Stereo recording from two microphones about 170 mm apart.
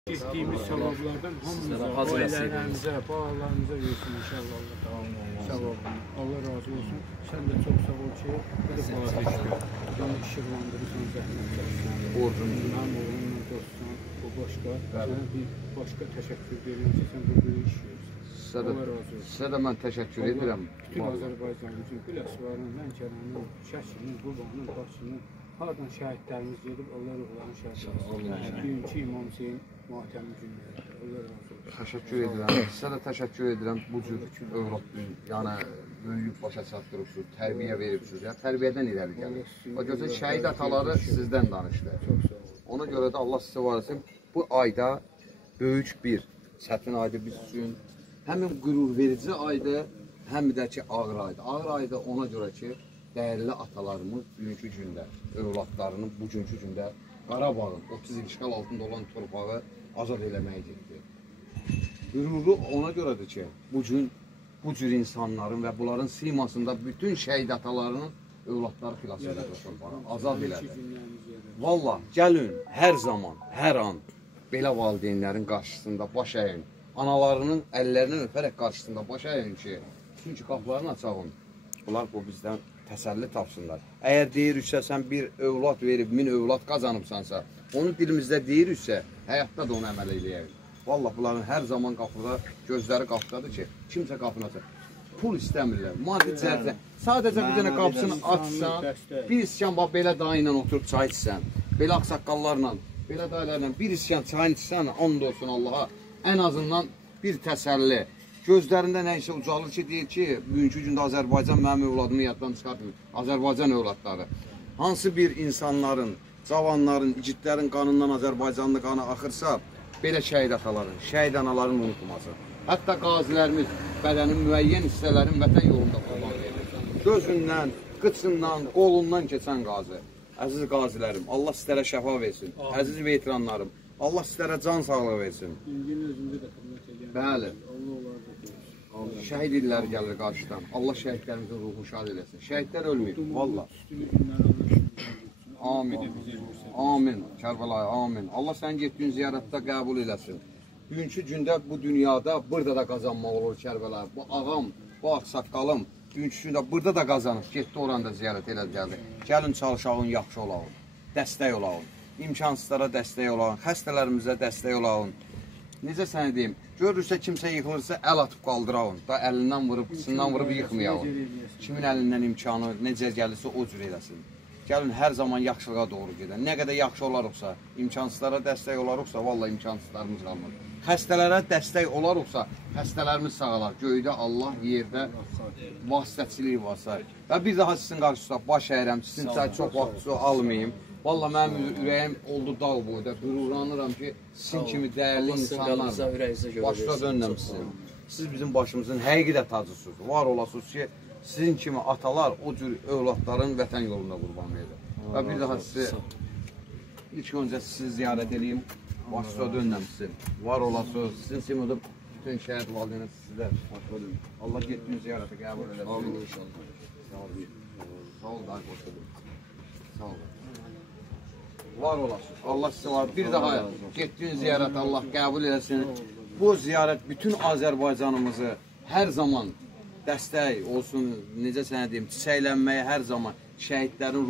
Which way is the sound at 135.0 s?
10° right (ahead or behind).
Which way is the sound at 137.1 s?
Centre (ahead or behind).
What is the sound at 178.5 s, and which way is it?
Speech, 10° right (ahead or behind).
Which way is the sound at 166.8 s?
20° right (ahead or behind).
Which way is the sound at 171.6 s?
25° right (ahead or behind).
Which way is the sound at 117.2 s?
Centre (ahead or behind).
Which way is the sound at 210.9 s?
10° right (ahead or behind).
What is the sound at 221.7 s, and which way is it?
A man's voice, 5° left (ahead or behind).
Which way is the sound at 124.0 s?
Centre (ahead or behind).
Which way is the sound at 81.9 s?
Centre (ahead or behind).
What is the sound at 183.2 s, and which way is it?
Speech, 25° right (ahead or behind).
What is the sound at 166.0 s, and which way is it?
Speech, centre (ahead or behind).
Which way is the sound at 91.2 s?
20° right (ahead or behind).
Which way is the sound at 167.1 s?
Centre (ahead or behind).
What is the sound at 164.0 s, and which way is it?
Speech, 15° right (ahead or behind).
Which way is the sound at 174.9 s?
20° right (ahead or behind).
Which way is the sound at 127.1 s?
10° left (ahead or behind).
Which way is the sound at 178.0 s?
25° right (ahead or behind).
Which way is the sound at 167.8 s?
20° right (ahead or behind).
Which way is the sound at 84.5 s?
5° right (ahead or behind).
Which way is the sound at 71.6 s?
5° left (ahead or behind).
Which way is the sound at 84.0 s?
10° left (ahead or behind).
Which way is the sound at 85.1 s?
5° left (ahead or behind).